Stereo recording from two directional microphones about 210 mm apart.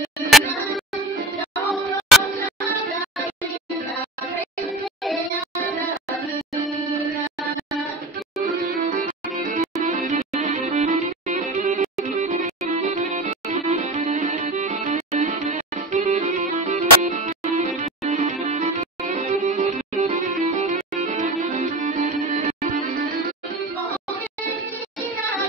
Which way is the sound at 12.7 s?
35° right (ahead or behind).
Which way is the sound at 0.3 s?
Centre (ahead or behind).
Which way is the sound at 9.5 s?
35° right (ahead or behind).